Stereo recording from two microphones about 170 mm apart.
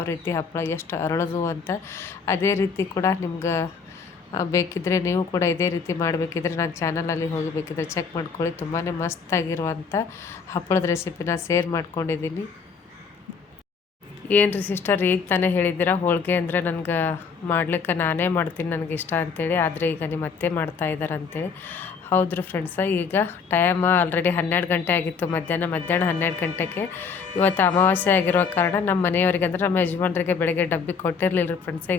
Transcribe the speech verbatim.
ರೀತಿ ಹಪ್ಪಳ ಎಷ್ಟು ಅರಳೋದು ಅಂತ. ಅದೇ ರೀತಿ ಕೂಡ ನಿಮ್ಗೆ ಬೇಕಿದ್ದರೆ ನೀವು ಕೂಡ ಇದೇ ರೀತಿ ಮಾಡಬೇಕಿದ್ರೆ ನನ್ನ ಚಾನಲಲ್ಲಿ ಹೋಗಿ ಬೇಕಿದ್ರೆ ಚೆಕ್ ಮಾಡ್ಕೊಳ್ಳಿ. ತುಂಬಾ ಮಸ್ತಾಗಿರುವಂಥ ಹಪ್ಪಳದ ರೆಸಿಪಿನ ಶೇರ್ ಮಾಡ್ಕೊಂಡಿದ್ದೀನಿ. ಏನು ರೀ ಸಿಸ್ಟರ್, ಈಗ ತಾನೇ ಹೇಳಿದ್ದೀರಾ ಹೋಳಿಗೆ ಅಂದರೆ ನನಗೆ ಮಾಡ್ಲಿಕ್ಕೆ ನಾನೇ ಮಾಡ್ತೀನಿ ನನಗೆ ಇಷ್ಟ ಅಂಥೇಳಿ, ಆದರೆ ಈಗ ನಿಮ್ಮ ಅತ್ತೆ ಮಾಡ್ತಾ ಇದ್ದಾರೆ ಅಂತೇಳಿ. ಹೌದು ಫ್ರೆಂಡ್ಸ, ಈಗ ಟೈಮ್ ಆಲ್ರೆಡಿ ಹನ್ನೆರಡು ಗಂಟೆ ಆಗಿತ್ತು, ಮಧ್ಯಾಹ್ನ ಮಧ್ಯಾಹ್ನ ಹನ್ನೆರಡು ಗಂಟೆಗೆ. ಇವತ್ತು ಅಮಾವಾಸ್ಯೆ ಆಗಿರೋ ಕಾರಣ ನಮ್ಮ ಮನೆಯವರಿಗೆ ಅಂದರೆ ನಮ್ಮ ಯಜಮಾನರಿಗೆ ಬೆಳಗ್ಗೆ ಡಬ್ಬಿ ಕೊಟ್ಟಿರಲಿಲ್ಲ ರೀ ಫ್ರೆಂಡ್ಸ. ಈಗ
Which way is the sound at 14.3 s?
10° left (ahead or behind).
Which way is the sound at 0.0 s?
15° left (ahead or behind).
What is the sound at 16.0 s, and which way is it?
Speech, 10° left (ahead or behind).